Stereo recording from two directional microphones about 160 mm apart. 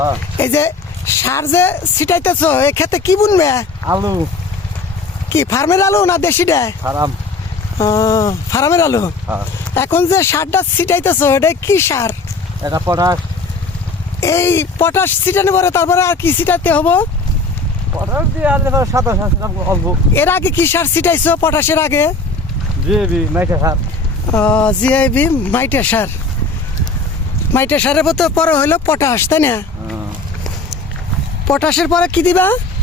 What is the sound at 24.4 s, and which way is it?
Speech, 5° left (ahead or behind).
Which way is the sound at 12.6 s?
20° right (ahead or behind).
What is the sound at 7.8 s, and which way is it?
Speech, 20° left (ahead or behind).